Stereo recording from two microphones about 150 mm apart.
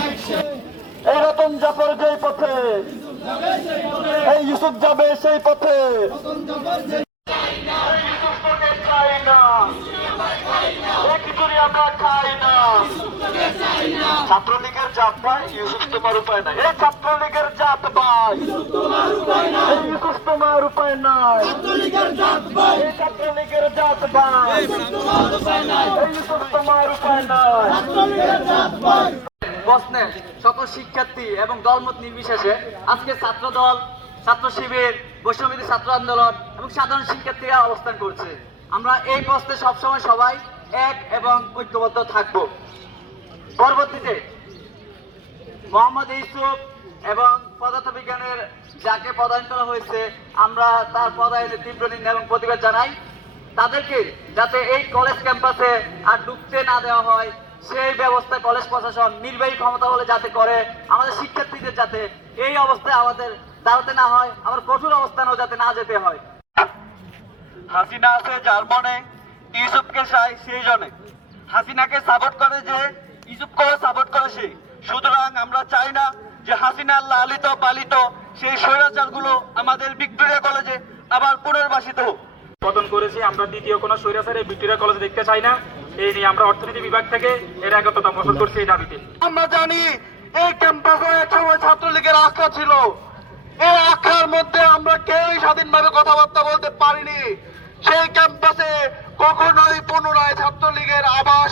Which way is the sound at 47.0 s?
15° left (ahead or behind).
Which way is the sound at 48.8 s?
20° left (ahead or behind).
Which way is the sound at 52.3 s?
5° left (ahead or behind).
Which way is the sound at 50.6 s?
15° left (ahead or behind).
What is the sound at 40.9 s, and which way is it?
A man's voice, 20° left (ahead or behind).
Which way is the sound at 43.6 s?
15° left (ahead or behind).